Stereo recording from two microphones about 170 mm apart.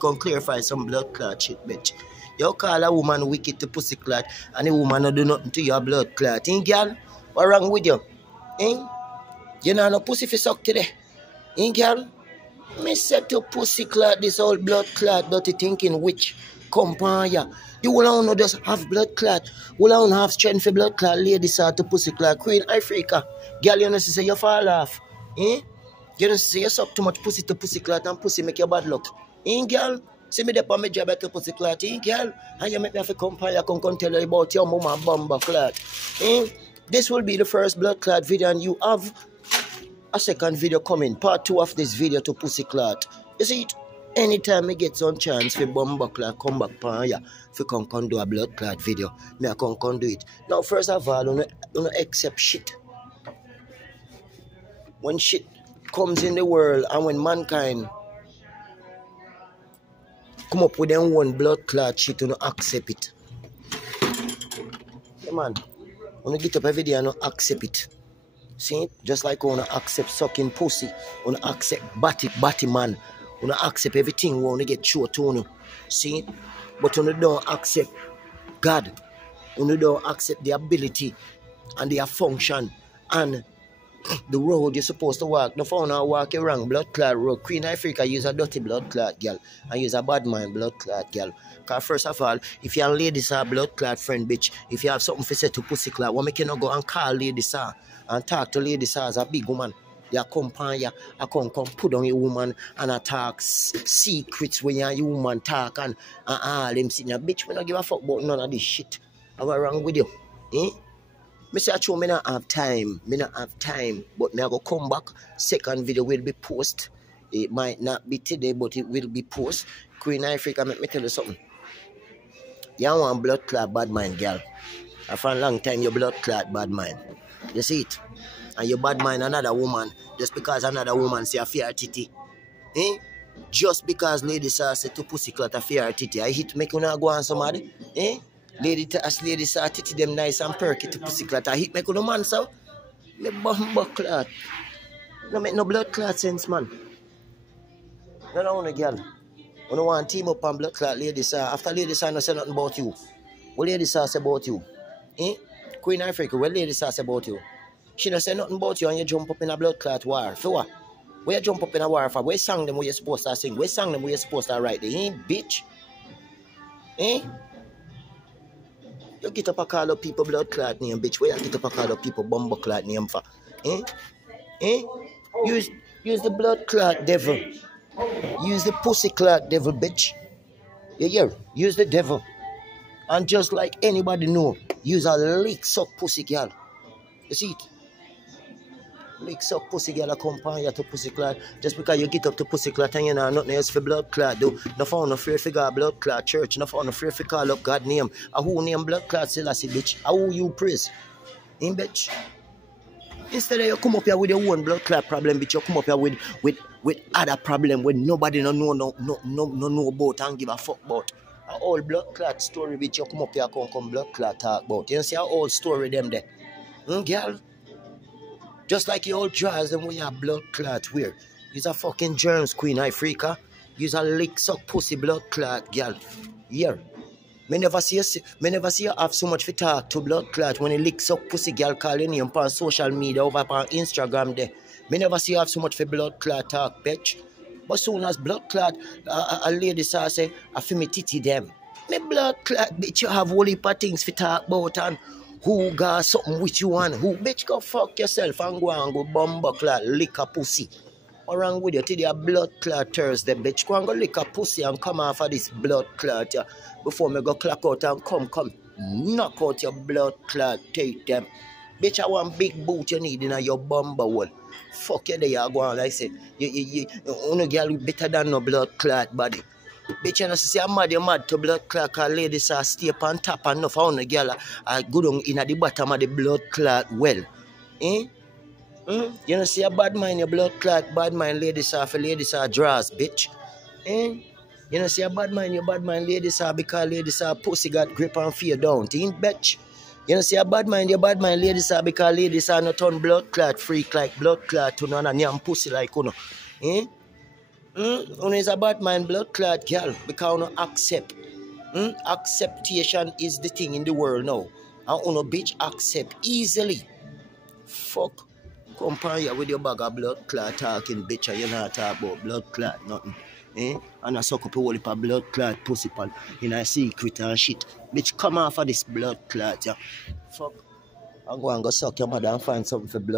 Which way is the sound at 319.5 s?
30° right (ahead or behind).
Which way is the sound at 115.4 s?
15° left (ahead or behind).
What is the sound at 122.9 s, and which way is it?
Speech, 20° left (ahead or behind).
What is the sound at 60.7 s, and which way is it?
Speech, 15° left (ahead or behind).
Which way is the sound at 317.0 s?
15° right (ahead or behind).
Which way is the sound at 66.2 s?
25° left (ahead or behind).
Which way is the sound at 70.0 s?
10° left (ahead or behind).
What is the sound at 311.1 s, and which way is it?
Speech, 5° left (ahead or behind).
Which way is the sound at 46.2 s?
10° left (ahead or behind).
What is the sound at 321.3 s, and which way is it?
Speech, 20° left (ahead or behind).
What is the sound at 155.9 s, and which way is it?
Speech, 10° left (ahead or behind).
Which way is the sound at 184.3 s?
25° left (ahead or behind).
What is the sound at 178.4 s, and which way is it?
Speech, 15° left (ahead or behind).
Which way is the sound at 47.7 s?
10° left (ahead or behind).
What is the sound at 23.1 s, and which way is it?
A man's voice, 10° left (ahead or behind).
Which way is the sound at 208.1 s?
Centre (ahead or behind).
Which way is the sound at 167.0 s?
10° left (ahead or behind).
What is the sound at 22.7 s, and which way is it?
Speech, 10° left (ahead or behind).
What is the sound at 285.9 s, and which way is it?
Speech, 5° left (ahead or behind).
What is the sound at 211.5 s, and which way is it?
Speech, 10° left (ahead or behind).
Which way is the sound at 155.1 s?
15° left (ahead or behind).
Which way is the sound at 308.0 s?
5° left (ahead or behind).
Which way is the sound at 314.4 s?
Centre (ahead or behind).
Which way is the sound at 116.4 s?
20° left (ahead or behind).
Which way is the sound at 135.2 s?
15° left (ahead or behind).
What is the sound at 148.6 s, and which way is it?
Speech, 15° left (ahead or behind).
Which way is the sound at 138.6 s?
5° left (ahead or behind).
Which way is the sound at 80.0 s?
5° left (ahead or behind).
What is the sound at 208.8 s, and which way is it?
Speech, 15° left (ahead or behind).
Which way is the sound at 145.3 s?
5° right (ahead or behind).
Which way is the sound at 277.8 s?
5° left (ahead or behind).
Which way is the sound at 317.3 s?
5° left (ahead or behind).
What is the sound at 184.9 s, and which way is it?
Speech, 20° left (ahead or behind).